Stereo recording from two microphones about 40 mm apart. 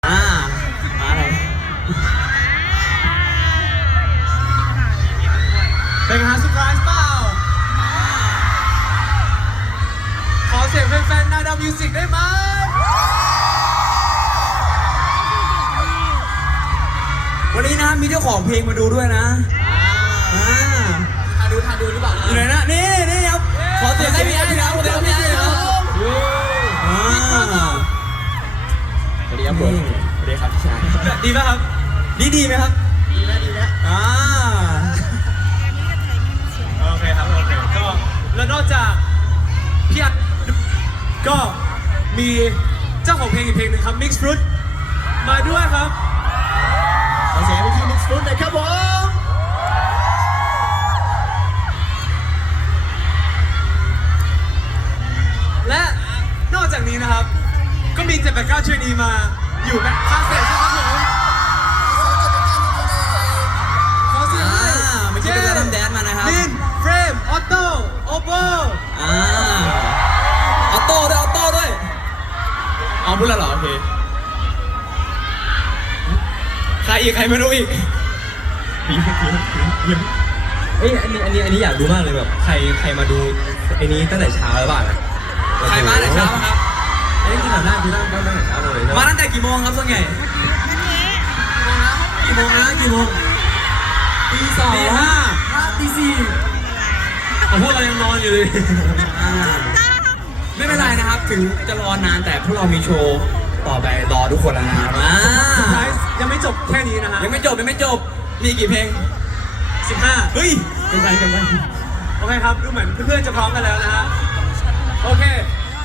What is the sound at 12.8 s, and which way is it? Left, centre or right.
Music, left.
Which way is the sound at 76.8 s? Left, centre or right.
Right.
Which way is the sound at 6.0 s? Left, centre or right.
Right.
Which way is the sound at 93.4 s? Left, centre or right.
Right.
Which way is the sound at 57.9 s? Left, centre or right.
Right.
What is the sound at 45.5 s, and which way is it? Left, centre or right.
Speech, right.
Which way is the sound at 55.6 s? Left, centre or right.
Right.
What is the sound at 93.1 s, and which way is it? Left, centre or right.
Crowd, right.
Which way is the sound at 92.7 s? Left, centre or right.
Right.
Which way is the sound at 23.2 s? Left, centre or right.
Right.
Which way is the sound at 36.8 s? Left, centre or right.
Right.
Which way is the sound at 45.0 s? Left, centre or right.
Right.